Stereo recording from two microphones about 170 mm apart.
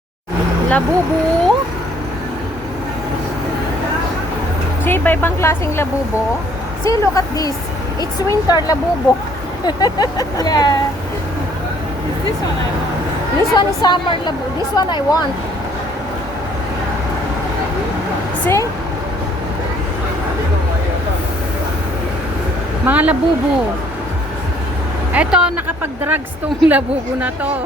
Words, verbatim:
Labubu. See, iba-ibang klaseng labubo. See, look at this. It's winter labubo. Yeah. Is this one I want? This one is summer labubo. This one I want. See? Mga labubo. Eto, nakapag-drugs tong labubo na to.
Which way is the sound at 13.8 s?
25° left (ahead or behind).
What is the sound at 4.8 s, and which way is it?
Speech, 10° left (ahead or behind).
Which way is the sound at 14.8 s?
25° left (ahead or behind).